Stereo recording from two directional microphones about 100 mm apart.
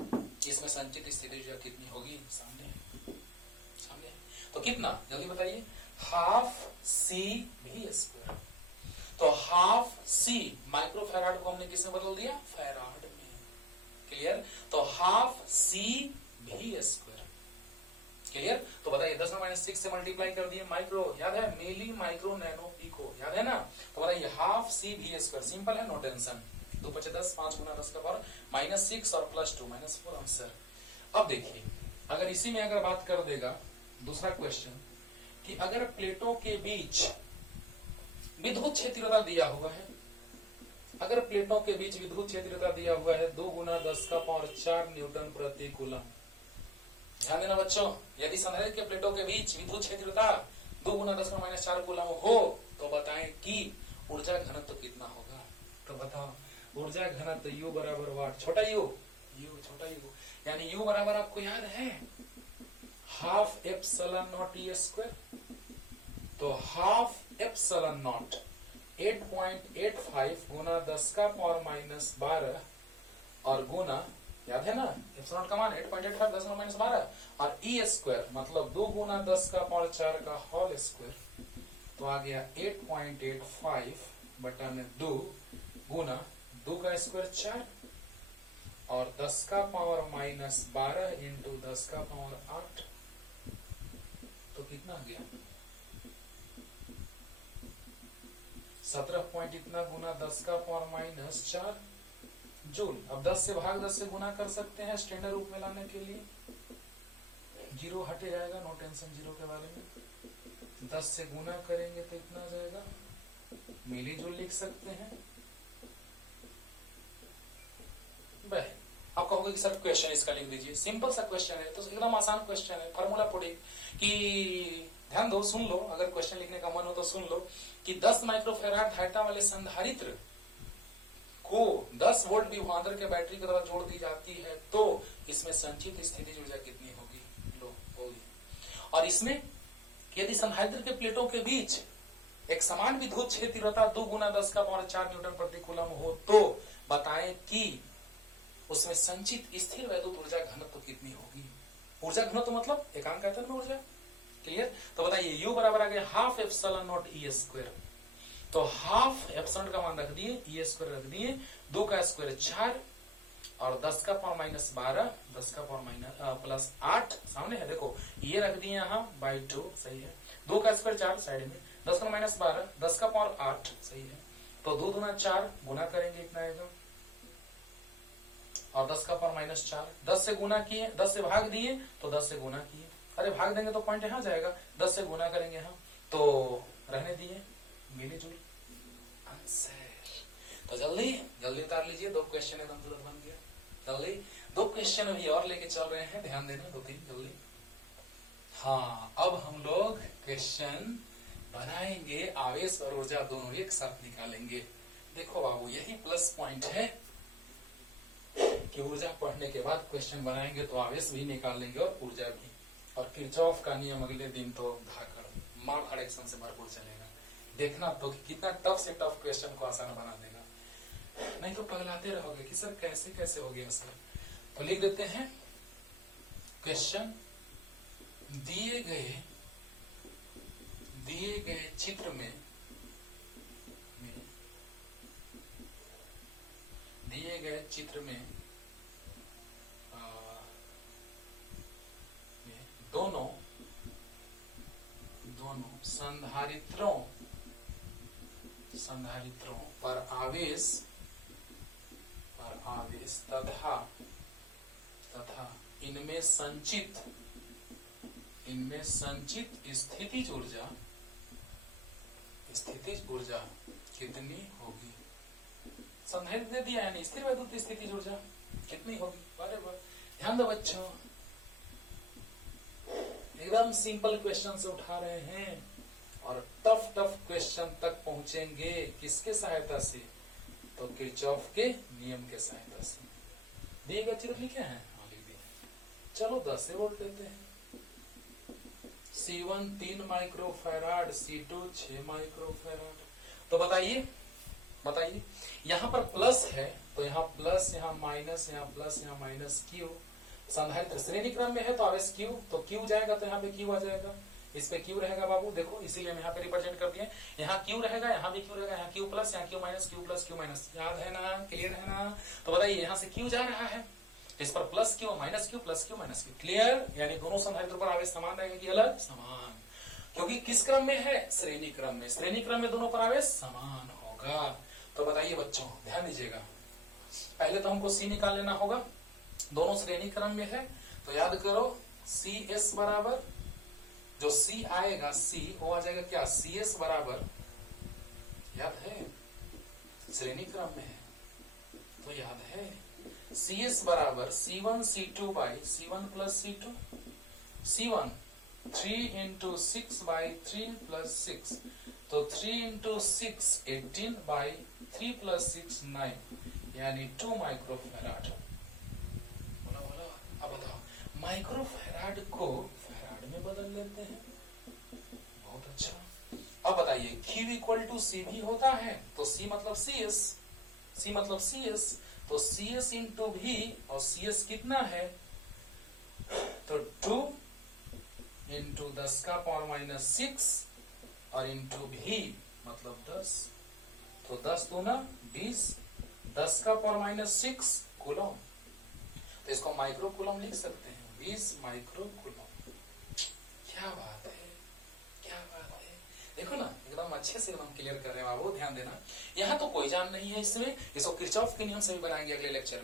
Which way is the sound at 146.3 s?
25° left (ahead or behind).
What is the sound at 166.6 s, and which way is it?
Speech, 15° left (ahead or behind).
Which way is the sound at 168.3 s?
15° left (ahead or behind).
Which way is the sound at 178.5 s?
15° left (ahead or behind).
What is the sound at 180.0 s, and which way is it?
Speech, 15° left (ahead or behind).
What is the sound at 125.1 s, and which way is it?
Speech, 40° left (ahead or behind).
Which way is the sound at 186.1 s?
15° left (ahead or behind).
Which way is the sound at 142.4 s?
35° left (ahead or behind).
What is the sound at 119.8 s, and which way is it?
Speech, 65° left (ahead or behind).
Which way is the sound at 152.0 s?
30° left (ahead or behind).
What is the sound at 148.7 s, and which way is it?
Speech, 30° left (ahead or behind).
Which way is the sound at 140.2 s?
20° left (ahead or behind).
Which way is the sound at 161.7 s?
15° left (ahead or behind).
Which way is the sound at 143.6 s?
20° left (ahead or behind).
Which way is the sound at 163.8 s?
15° left (ahead or behind).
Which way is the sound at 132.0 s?
55° left (ahead or behind).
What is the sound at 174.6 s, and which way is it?
Speech, 15° left (ahead or behind).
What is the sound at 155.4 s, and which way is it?
Speech, 15° left (ahead or behind).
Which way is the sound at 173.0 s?
5° left (ahead or behind).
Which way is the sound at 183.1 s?
20° left (ahead or behind).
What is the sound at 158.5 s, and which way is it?
Speech, 15° left (ahead or behind).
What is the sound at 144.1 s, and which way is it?
Speech, centre (ahead or behind).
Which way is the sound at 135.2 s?
50° left (ahead or behind).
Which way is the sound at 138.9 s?
50° left (ahead or behind).